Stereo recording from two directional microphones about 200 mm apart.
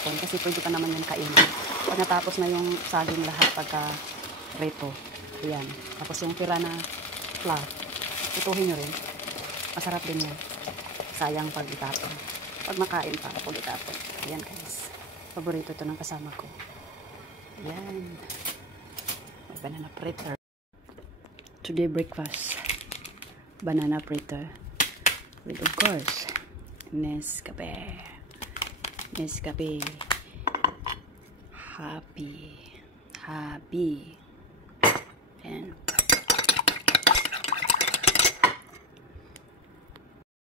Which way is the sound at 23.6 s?
10° right (ahead or behind).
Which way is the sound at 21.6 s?
Centre (ahead or behind).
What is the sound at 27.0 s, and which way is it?
Speech, 10° right (ahead or behind).